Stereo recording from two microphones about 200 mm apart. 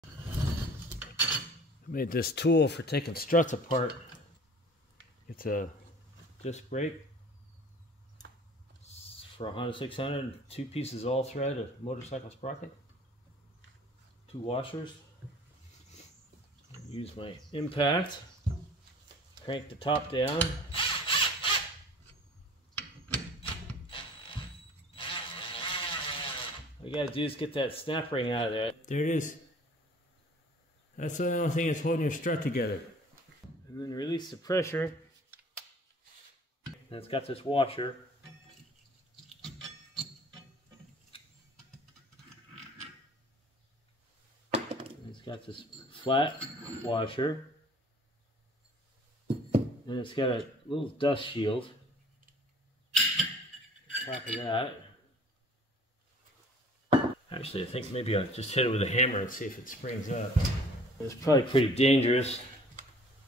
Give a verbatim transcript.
I made this tool for taking struts apart. It's a disc brake for a Honda six hundred, two pieces all thread, a motorcycle sprocket, two washers. Use my impact, crank the top down. All you gotta do is get that snap ring out of there. There it is. That's the only thing that's holding your strut together. And then release the pressure. And it's got this washer. And it's got this flat washer. And it's got a little dust shield on top of that. Actually, I think maybe I'll just hit it with a hammer and see if it springs up. It's probably pretty dangerous.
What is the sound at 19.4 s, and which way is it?
Speech, 25° left (ahead or behind).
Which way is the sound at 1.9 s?
45° left (ahead or behind).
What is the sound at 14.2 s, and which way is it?
Speech, 30° left (ahead or behind).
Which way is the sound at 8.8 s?
30° left (ahead or behind).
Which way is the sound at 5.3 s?
45° left (ahead or behind).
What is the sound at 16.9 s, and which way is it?
Speech, 30° left (ahead or behind).